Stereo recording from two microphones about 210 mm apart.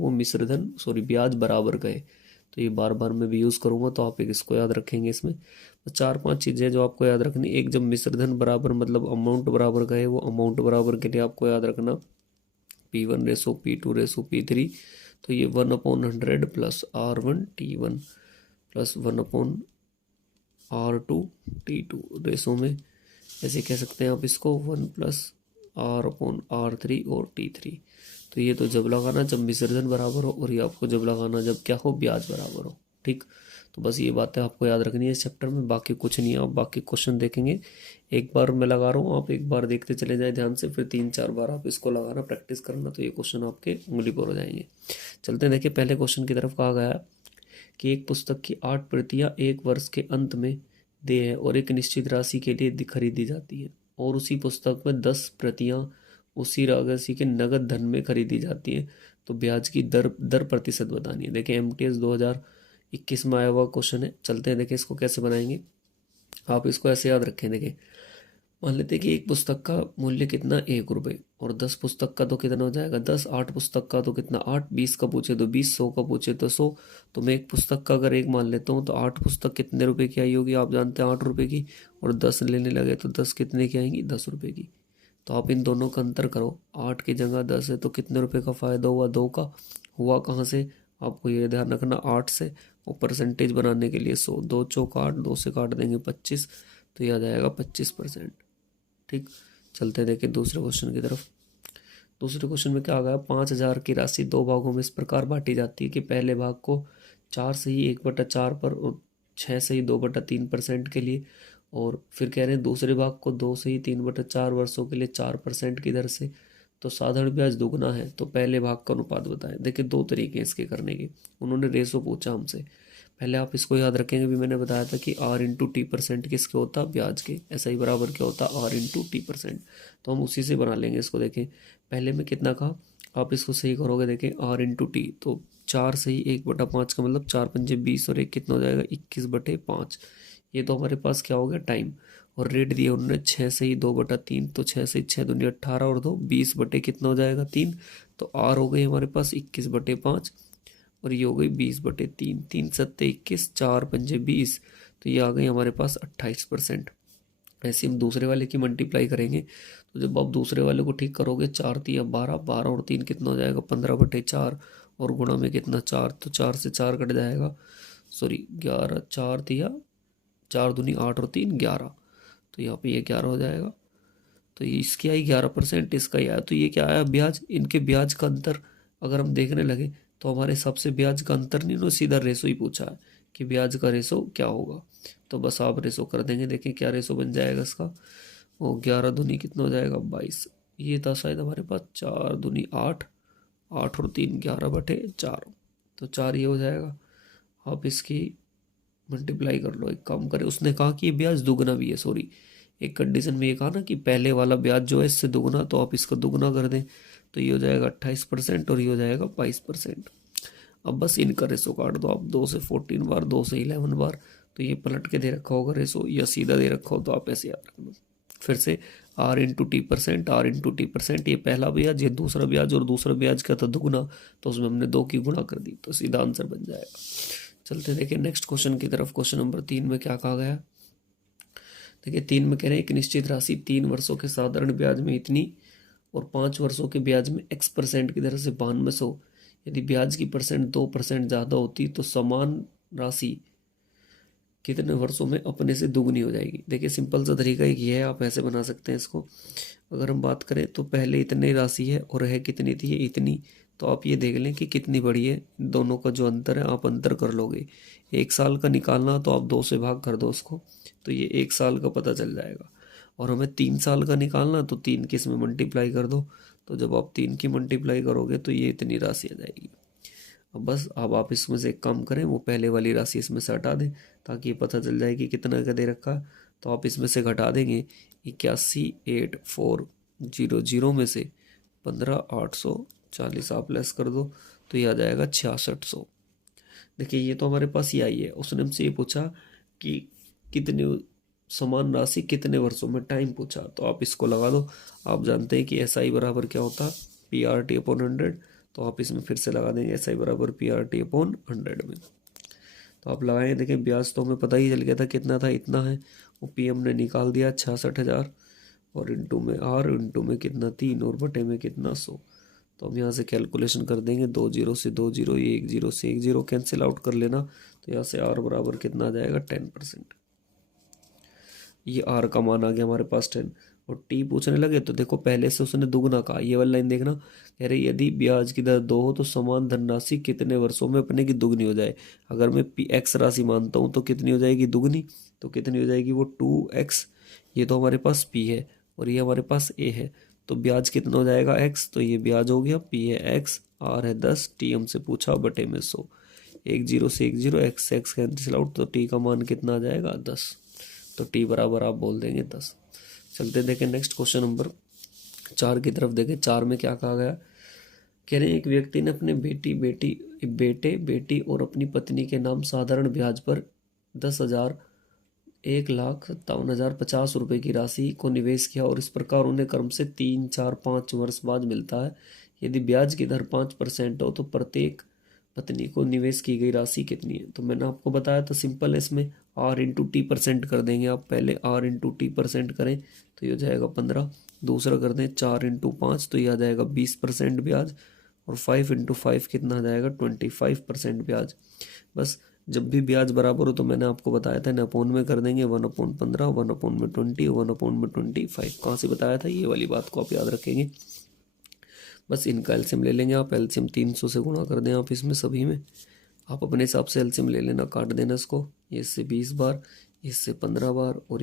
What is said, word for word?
वो मिश्रधन सॉरी ब्याज बराबर गए। तो ये बार बार मैं भी यूज़ करूँगा, तो आप एक इसको याद रखेंगे। इसमें तो चार पांच चीज़ें जो आपको याद रखनी। एक, जब मिश्रधन बराबर मतलब अमाउंट बराबर गए, वो अमाउंट बराबर के लिए आपको याद रखना P one Resso P to Resso P three. तो ये one upon hundred plus are one T one plus one upon are to T to Resso में ऐसे कह सकते हैं आप इसको one plus are upon are three और टी थ्री। तो ये तो जब लगाना जब मिश्रधन बराबर हो, और ये आपको जब लगाना जब क्या हो, ब्याज बराबर हो। ठीक, तो बस ये बातें आपको याद रखनी है इस चैप्टर में, बाकी कुछ नहीं है। आप बाकी क्वेश्चन देखेंगे, एक बार मैं लगा रहा हूँ, आप एक बार देखते चले जाए ध्यान से, फिर तीन चार बार आप इसको लगाना प्रैक्टिस करना, तो ये क्वेश्चन आपके उंगली पर हो जाएंगे। चलते हैं, देखिए पहले क्वेश्चन की तरफ कहा गया कि एक पुस्तक की आठ प्रतियाँ एक वर्ष के अंत में देय है और एक निश्चित राशि के लिए खरीदी जाती है, और उसी पुस्तक में दस प्रतियाँ उसी राशि के नगद धन में खरीदी जाती है, तो ब्याज की दर दर प्रतिशत बतानी है। देखिए एम टी एस दो हज़ार इक्कीस में आया हुआ क्वेश्चन है। चलते हैं, देखिए इसको कैसे बनाएंगे। आप इसको ऐसे याद रखें। देखिए मान लेते हैं कि एक पुस्तक का मूल्य कितना, एक रुपये, और दस पुस्तक का तो कितना हो जाएगा दस, आठ पुस्तक का तो कितना आठ, बीस का पूछे तो बीस, सौ का पूछे तो सौ। तो मैं एक पुस्तक का अगर एक मान लेता हूँ तो आठ पुस्तक कितने रुपए की आई होगी, आप जानते हैं आठ रुपये की, और दस लेने लगे तो दस कितने की आएंगी, दस रुपये की। तो आप इन दोनों का अंतर करो, आठ की जगह दस है तो कितने रुपए का फ़ायदा हुआ, दो का। हुआ कहाँ से, आपको ये ध्यान रखना आठ से, और परसेंटेज बनाने के लिए सौ, दो चौक आठ, दो से काट देंगे पच्चीस, तो यह आ जाएगा पच्चीस परसेंट। ठीक, चलते देखिए दूसरे क्वेश्चन की तरफ। दूसरे क्वेश्चन में क्या आ गया, पाँच हज़ार की राशि दो भागों में इस प्रकार बांटी जाती है कि पहले भाग को चार से ही एक बटा चार पर और छः से ही दो बटा तीन परसेंट के लिए, और फिर कह रहे हैं दूसरे भाग को दो से ही तीन बटा चार वर्षों के लिए चार परसेंट की दर से, तो साधारण ब्याज दुगना है, तो पहले भाग का अनुपात बताएं। देखिए दो तरीके हैं इसके करने के, उन्होंने रेशो पूछा हमसे। पहले आप इसको याद रखेंगे, भी मैंने बताया था कि आर इंटू टी परसेंट किसके होता, ब्याज के, ऐसा ही बराबर क्या होता, आर इंटू टी परसेंट। तो हम उसी से बना लेंगे इसको। देखें पहले में कितना कहा, आप इसको सही करोगे, देखें आर इंटू टी, तो चार से ही एक बटा पाँच का मतलब चार पंजे बीस, और एक कितना हो जाएगा इक्कीस बटे पाँच। ये तो हमारे पास क्या हो गया टाइम, और रेट दिए उन्होंने छः से ही दो बटा तीन, तो छः से छः दुनिया अट्ठारह और दो बीस बटे कितना हो जाएगा तीन, तो आर हो गई हमारे पास इक्कीस बटे पाँच, और ये हो गई बीस बटे तीन, तीन सत्ते इक्कीस, चार पंजे बीस, तो ये आ गई हमारे पास अट्ठाईस परसेंट। ऐसे हम दूसरे वाले की मल्टीप्लाई करेंगे, तो जब आप दूसरे वाले को ठीक करोगे, चार तीन बारह, बारह और तीन कितना हो जाएगा पंद्रह बटे चार, और गुणा में कितना चार, तो चार से चार कट जाएगा, सॉरी ग्यारह, चार तिया चार दूनी आठ और तीन ग्यारह, तो यहाँ पे ये ग्यारह हो जाएगा। तो ये इसकी आई ग्यारह परसेंट, इसका ही आया, तो ये क्या आया ब्याज। इनके ब्याज का अंतर अगर हम देखने लगे तो हमारे हिसाब से ब्याज का अंतर नहीं, उन्होंने सीधा रेशो ही पूछा है कि ब्याज का रेशो क्या होगा, तो बस आप रेशो कर देंगे। देखें क्या रेशो बन जाएगा इसका, वो ग्यारह दूनी कितना हो जाएगा बाईस, ये था शायद हमारे पास चार दूनी आठ, आठ और तीन ग्यारह बटे चार, तो चार ये हो जाएगा। आप इसकी मल्टीप्लाई कर लो, एक काम करें, उसने कहा कि ये ब्याज दुगना भी है, सॉरी एक कंडीशन में ये कहा ना कि पहले वाला ब्याज जो है इससे दुगना, तो आप इसका दुगना कर दें, तो ये हो जाएगा अट्ठाईस परसेंट और ये हो जाएगा बाईस परसेंट। अब बस इनका रेशो काट दो आप, दो से फोर्टीन बार, दो से इलेवन बार, तो ये पलट के दे रखा होगा रेशो, या सीधा दे रखा हो तो आप ऐसे याद रखना। फिर से are into T percent, are into T percent, ये पहला ब्याज, ये दूसरा ब्याज, और दूसरा ब्याज का था दुगुना, तो उसमें हमने दो की गुणा कर दी, तो सीधा आंसर बन जाएगा। चलते देखिए नेक्स्ट क्वेश्चन की तरफ। क्वेश्चन नंबर तीन में क्या कहा गया, देखिए तीन में कह रहे हैं एक निश्चित राशि तीन वर्षों के साधारण ब्याज में इतनी और पाँच वर्षों के ब्याज में एक्स परसेंट की दर से बानवे सौ, यदि ब्याज की परसेंट दो परसेंट ज़्यादा होती तो समान राशि कितने वर्षों में अपने से दुगनी हो जाएगी। देखिए सिंपल सा तरीका एक ये है, आप ऐसे बना सकते हैं इसको। अगर हम बात करें तो पहले इतनी राशि है और है कितनी थी, इतनी, तो आप ये देख लें कि कितनी बड़ी है, दोनों का जो अंतर है आप अंतर कर लोगे। एक साल का निकालना तो आप दो से भाग कर दो उसको, तो ये एक साल का पता चल जाएगा। और हमें तीन साल का निकालना तो तीन की इसमें मल्टीप्लाई कर दो, तो जब आप तीन की मल्टीप्लाई करोगे तो ये इतनी राशि आ जाएगी। अब बस अब आप इसमें से एक काम करें, वो पहले वाली राशि इसमें से हटा दें ताकि ये पता चल जाए कि कितना का दे रखा। तो आप इसमें से घटा देंगे इक्यासी एट फोर जीरो जीरो में से पंद्रह आठ सौ चालीस आप लेस कर दो, तो ये आ जाएगा छियासठ सौ। देखिए ये तो हमारे पास ही आई है, उसने हमसे ये पूछा कि कितने समान राशि कितने वर्षों में, टाइम पूछा, तो आप इसको लगा दो। आप जानते हैं कि एस आई बराबर क्या होता, P R T upon hundred, तो आप इसमें फिर से लगा देंगे एस आई बराबर P R T upon hundred में। तो आप लगाएंगे, देखिए ब्याज तो हमें पता ही चल गया था कितना था, इतना है, वो पी हमने निकाल दिया छियासठ हज़ार, और इंटू में आर, इंटू में कितना तीन, और बटे में कितना सौ। तो हम यहाँ से कैलकुलेशन कर देंगे, दो जीरो से दो जीरो, ये एक जीरो से एक जीरो कैंसिल आउट कर लेना, तो यहाँ से आर बराबर कितना आ जाएगा टेन परसेंट। ये आर का मान आ गया हमारे पास टेन। और टी पूछने लगे तो देखो पहले से उसने दुगुना कहा, ये वाली लाइन देखना, कह रही यदि ब्याज की दर दो हो तो समान धनराशि कितने वर्षों में अपने की दुगनी हो जाए। अगर मैं पी एक्स राशि मानता हूँ तो कितनी हो जाएगी दुगनी, तो कितनी हो जाएगी वो टू एक्स। ये तो हमारे पास पी है और ये हमारे पास ए है, तो ब्याज कितना हो जाएगा एक्स, तो ये ब्याज हो गया, पी है एक्स, आर है दस, टी हमसे पूछा बटे में सौ, एक जीरो से एक zero, x x cancel out, तो टी का मान कितना आ जाएगा दस, तो टी बराबर आप बोल देंगे दस। चलते देखें नेक्स्ट क्वेश्चन नंबर चार की तरफ। देखें चार में क्या कहा गया, कह रहे हैं एक व्यक्ति ने अपने बेटी बेटी बेटे बेटी और अपनी पत्नी के नाम साधारण ब्याज पर दस हजार एक लाख सत्तावन हजार पचास रुपये की राशि को निवेश किया और इस प्रकार उन्हें क्रम से तीन चार पाँच वर्ष बाद मिलता है। यदि ब्याज की दर पाँच परसेंट हो तो प्रत्येक पत्नी को निवेश की गई राशि कितनी है। तो मैंने आपको बताया था सिंपल है, इसमें आर इंटू टी परसेंट कर देंगे आप, पहले आर इंटू टी परसेंट करें तो ये हो जाएगा पंद्रह, दूसरा कर दें चार इंटू पाँच तो ये आ जाएगा बीस परसेंट ब्याज, और फाइव इंटू फाइव कितना आ जाएगा ट्वेंटी फाइव परसेंट ब्याज। बस जब भी ब्याज बराबर हो तो मैंने आपको बताया था न अपोन में कर देंगे, वन अपोन पंद्रह, वन अपोन में ट्वेंटी, वन अपोन में ट्वेंटी फाइव। कहाँ से बताया था, ये वाली बात को आप याद रखेंगे। बस इनका एलसीएम ले लेंगे आप, एलसीएम तीन सौ से गुणा कर दें आप इसमें सभी में, आप अपने हिसाब से एलसीएम ले लेना, काट देना इसको, ये इससे बीस बार, इससे पंद्रह बार और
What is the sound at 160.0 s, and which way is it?
Speech, 40° left (ahead or behind).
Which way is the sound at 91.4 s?
45° left (ahead or behind).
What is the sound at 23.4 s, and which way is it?
Speech, 45° left (ahead or behind).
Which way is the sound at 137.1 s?
50° left (ahead or behind).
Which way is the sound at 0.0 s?
35° left (ahead or behind).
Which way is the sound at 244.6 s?
40° left (ahead or behind).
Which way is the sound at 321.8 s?
50° left (ahead or behind).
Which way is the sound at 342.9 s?
50° left (ahead or behind).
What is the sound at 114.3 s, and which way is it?
Speech, 40° left (ahead or behind).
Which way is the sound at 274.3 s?
45° left (ahead or behind).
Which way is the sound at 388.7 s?
50° left (ahead or behind).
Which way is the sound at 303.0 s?
50° left (ahead or behind).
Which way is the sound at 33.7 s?
35° left (ahead or behind).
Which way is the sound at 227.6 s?
40° left (ahead or behind).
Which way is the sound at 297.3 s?
50° left (ahead or behind).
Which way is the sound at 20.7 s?
45° left (ahead or behind).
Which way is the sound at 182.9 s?
45° left (ahead or behind).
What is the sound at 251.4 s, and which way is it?
Speech, 50° left (ahead or behind).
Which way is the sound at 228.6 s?
45° left (ahead or behind).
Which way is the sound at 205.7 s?
50° left (ahead or behind).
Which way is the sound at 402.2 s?
45° left (ahead or behind).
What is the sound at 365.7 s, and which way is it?
Speech, 40° left (ahead or behind).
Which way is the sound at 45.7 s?
45° left (ahead or behind).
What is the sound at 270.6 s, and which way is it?
Speech, 45° left (ahead or behind).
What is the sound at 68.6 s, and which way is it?
Speech, 40° left (ahead or behind).